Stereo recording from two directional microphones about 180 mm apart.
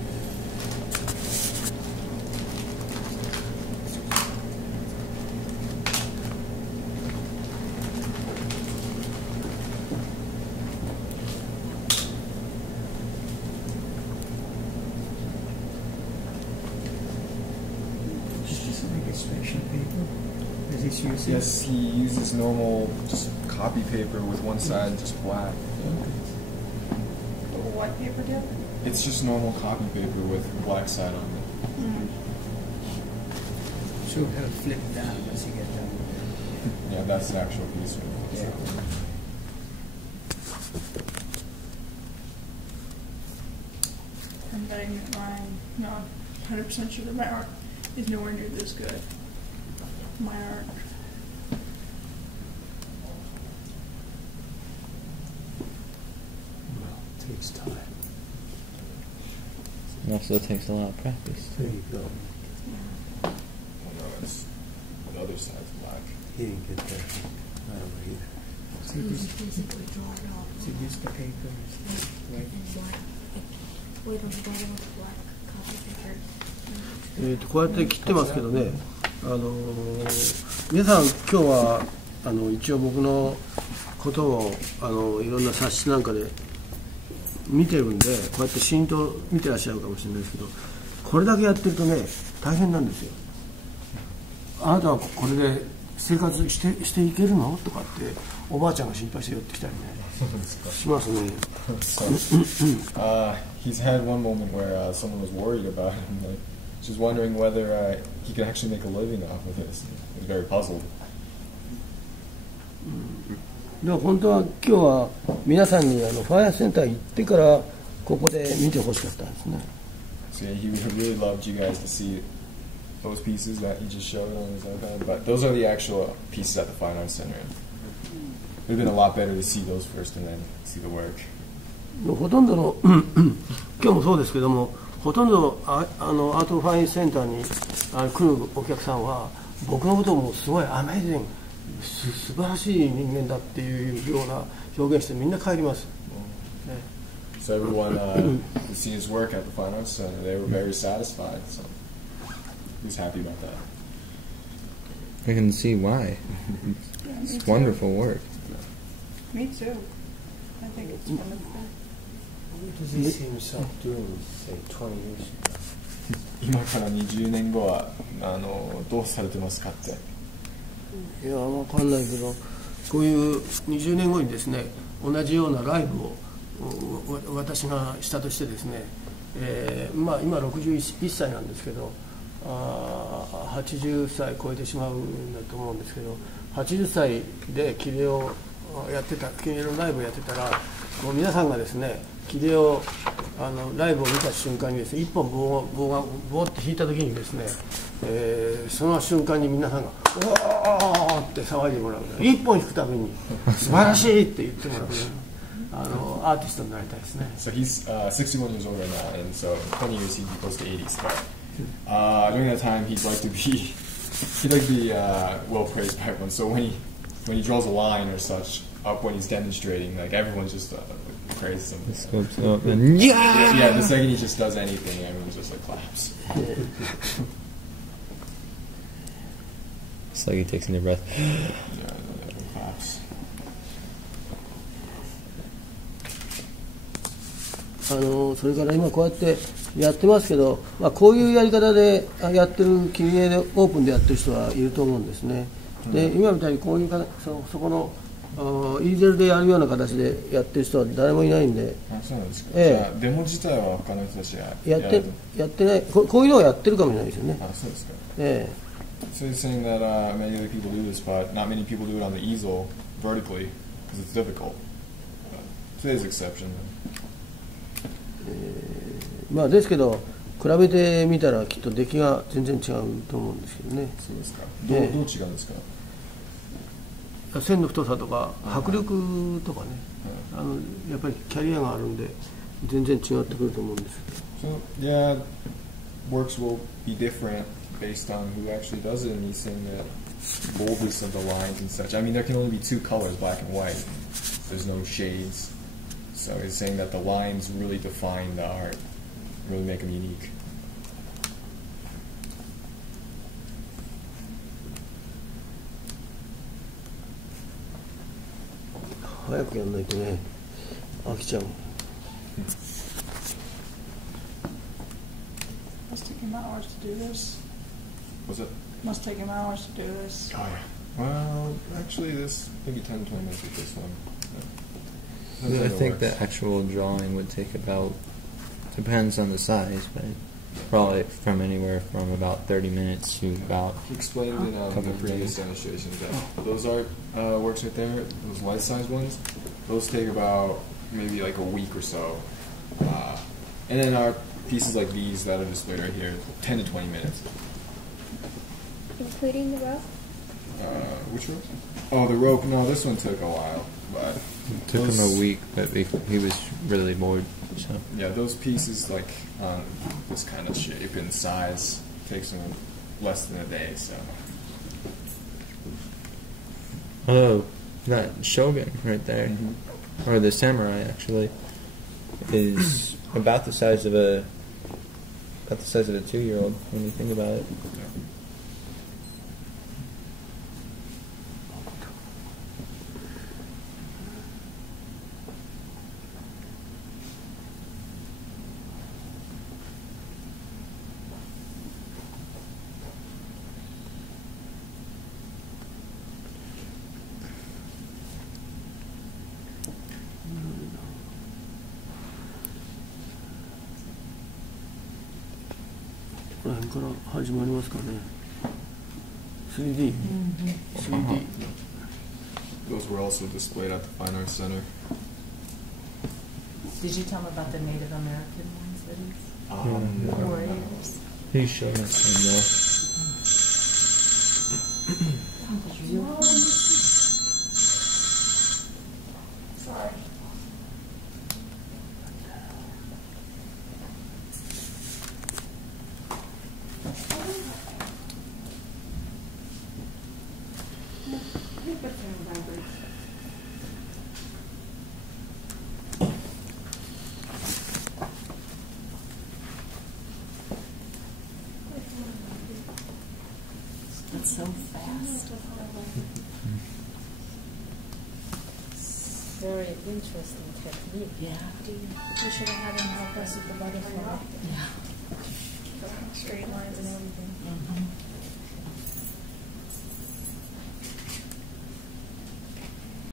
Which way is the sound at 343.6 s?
40° left (ahead or behind).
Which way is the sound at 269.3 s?
5° left (ahead or behind).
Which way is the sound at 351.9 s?
50° left (ahead or behind).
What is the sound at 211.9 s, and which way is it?
Speech, 40° left (ahead or behind).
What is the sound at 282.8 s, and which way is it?
Speech, 5° right (ahead or behind).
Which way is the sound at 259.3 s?
45° left (ahead or behind).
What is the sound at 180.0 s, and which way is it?
Speech, centre (ahead or behind).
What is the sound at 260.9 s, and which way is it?
Speech, 45° left (ahead or behind).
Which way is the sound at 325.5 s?
55° right (ahead or behind).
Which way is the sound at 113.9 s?
10° right (ahead or behind).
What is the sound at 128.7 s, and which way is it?
Speech, 40° left (ahead or behind).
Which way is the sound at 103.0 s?
40° left (ahead or behind).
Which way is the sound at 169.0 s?
45° left (ahead or behind).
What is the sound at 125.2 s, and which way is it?
Speech, 40° left (ahead or behind).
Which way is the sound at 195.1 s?
5° right (ahead or behind).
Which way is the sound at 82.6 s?
5° left (ahead or behind).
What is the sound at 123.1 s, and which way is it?
Speech, 45° left (ahead or behind).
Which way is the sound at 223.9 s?
40° left (ahead or behind).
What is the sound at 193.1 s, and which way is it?
Speech, centre (ahead or behind).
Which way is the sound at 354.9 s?
50° right (ahead or behind).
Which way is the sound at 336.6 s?
45° left (ahead or behind).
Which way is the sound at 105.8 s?
30° left (ahead or behind).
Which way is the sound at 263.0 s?
45° left (ahead or behind).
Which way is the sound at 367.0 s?
50° right (ahead or behind).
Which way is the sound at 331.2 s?
50° right (ahead or behind).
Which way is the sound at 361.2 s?
50° left (ahead or behind).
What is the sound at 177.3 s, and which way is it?
Speech, centre (ahead or behind).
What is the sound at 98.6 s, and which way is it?
Speech, centre (ahead or behind).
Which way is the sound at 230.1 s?
45° right (ahead or behind).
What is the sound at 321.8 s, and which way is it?
Speech, 45° left (ahead or behind).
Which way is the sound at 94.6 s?
15° right (ahead or behind).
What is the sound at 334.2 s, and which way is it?
Speech, 35° left (ahead or behind).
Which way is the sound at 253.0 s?
50° left (ahead or behind).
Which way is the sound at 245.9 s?
5° right (ahead or behind).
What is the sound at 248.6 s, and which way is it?
A man's voice, 5° right (ahead or behind).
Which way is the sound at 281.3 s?
5° left (ahead or behind).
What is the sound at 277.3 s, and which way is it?
A man's voice, 5° left (ahead or behind).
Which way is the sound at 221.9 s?
45° right (ahead or behind).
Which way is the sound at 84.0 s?
5° right (ahead or behind).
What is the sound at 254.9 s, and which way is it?
A man's voice, centre (ahead or behind).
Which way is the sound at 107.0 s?
35° left (ahead or behind).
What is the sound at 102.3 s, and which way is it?
Speech, centre (ahead or behind).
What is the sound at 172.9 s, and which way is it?
Speech, centre (ahead or behind).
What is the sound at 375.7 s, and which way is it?
Speech, 45° right (ahead or behind).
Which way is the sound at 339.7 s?
45° left (ahead or behind).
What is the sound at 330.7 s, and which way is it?
Speech, 50° right (ahead or behind).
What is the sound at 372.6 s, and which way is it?
Speech, 45° right (ahead or behind).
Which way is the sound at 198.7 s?
Centre (ahead or behind).